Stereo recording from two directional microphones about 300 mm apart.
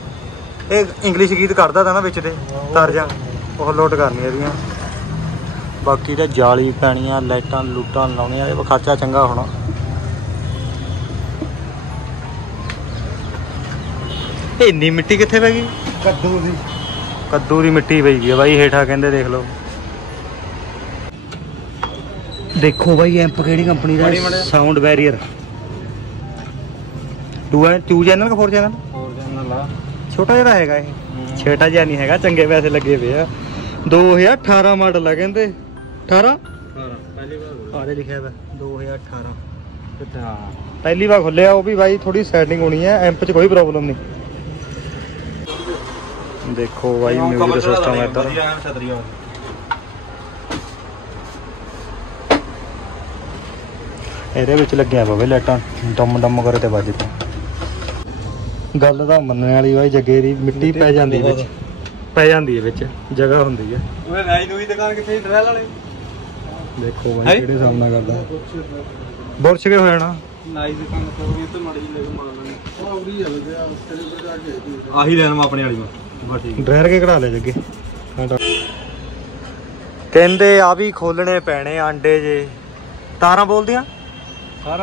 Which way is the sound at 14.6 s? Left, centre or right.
Centre.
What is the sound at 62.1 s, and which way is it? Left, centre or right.
Speech, centre.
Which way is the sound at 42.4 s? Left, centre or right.
Centre.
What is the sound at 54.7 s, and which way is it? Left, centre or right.
Speech, centre.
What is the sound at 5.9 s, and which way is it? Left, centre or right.
Speech, centre.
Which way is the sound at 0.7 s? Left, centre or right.
Centre.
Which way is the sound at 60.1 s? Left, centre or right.
Right.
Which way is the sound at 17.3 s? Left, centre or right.
Centre.